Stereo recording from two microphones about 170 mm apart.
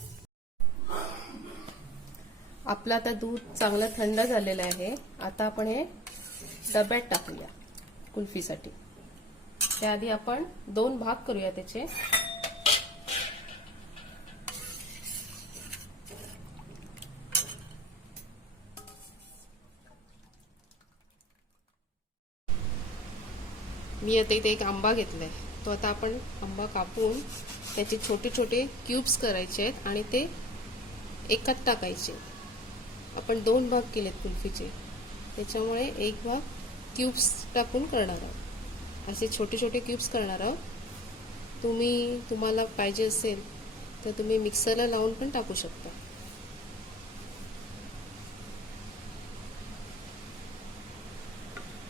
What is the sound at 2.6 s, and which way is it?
A woman's voice, 20° left (ahead or behind).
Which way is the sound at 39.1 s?
55° left (ahead or behind).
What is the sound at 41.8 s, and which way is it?
A woman's voice, 60° left (ahead or behind).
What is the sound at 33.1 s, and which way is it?
Speech, 60° left (ahead or behind).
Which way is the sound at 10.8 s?
30° left (ahead or behind).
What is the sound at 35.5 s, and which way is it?
A woman's voice, 60° left (ahead or behind).